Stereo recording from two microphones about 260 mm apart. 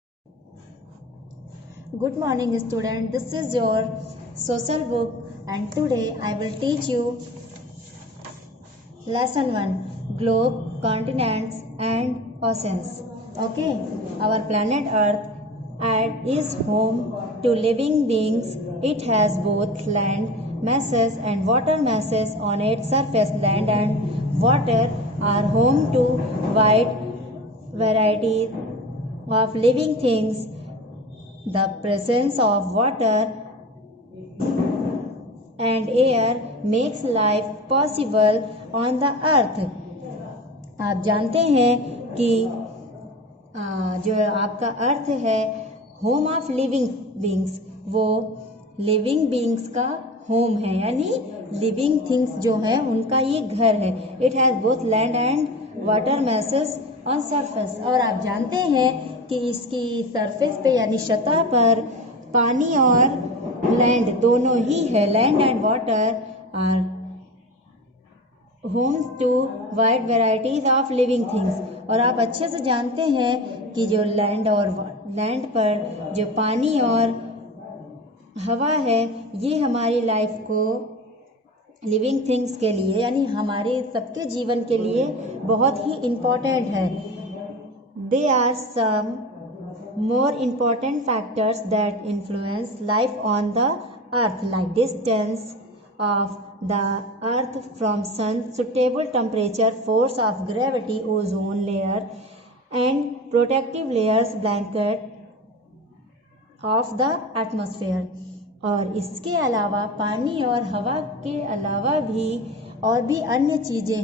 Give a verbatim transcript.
Good morning student, this is your social book and today I will teach you lesson one, globe, continents and oceans. Okay, our planet Earth is home to living beings. It has both land masses and water masses on its surface. Land and water are home to wide variety of living things. The presence of water and air makes life possible on the earth. आप जानते हैं कि जो आपका अर्थ है home of living beings, वो living beings का home है, यानी लिविंग थिंग्स जो है उनका ये घर है. It has both land and water messes on surface. और आप जानते हैं कि इसकी सरफेस पे यानी सतह पर पानी और लैंड दोनों ही है. Land and water our homes to wide varieties of living things. और आप अच्छे से जानते हैं कि जो लैंड और लैंड पर जो पानी और हवा है ये हमारी लाइफ को लिविंग थिंग्स के लिए यानी हमारे सबके जीवन के लिए बहुत ही इम्पोर्टेंट है. They are some more important factors that influence life on the earth, like distance of the earth from sun, suitable temperature, force of gravity, ozone layer and protective layers, blanket of the atmosphere. और इसके अलावा पानी और हवा के अलावा भी और भी अन्य चीज़ें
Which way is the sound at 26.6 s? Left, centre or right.
Right.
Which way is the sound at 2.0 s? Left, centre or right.
Centre.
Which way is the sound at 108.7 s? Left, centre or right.
Right.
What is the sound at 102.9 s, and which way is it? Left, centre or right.
A woman's voice, right.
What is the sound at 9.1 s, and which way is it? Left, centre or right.
A woman's voice, centre.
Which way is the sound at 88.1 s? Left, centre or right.
Right.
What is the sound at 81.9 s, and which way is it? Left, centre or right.
A woman's voice, right.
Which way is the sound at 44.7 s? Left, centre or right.
Right.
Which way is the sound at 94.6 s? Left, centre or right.
Right.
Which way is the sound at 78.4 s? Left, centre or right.
Right.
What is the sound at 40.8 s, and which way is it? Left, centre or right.
A woman's voice, centre.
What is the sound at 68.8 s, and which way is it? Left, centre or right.
A woman's voice, right.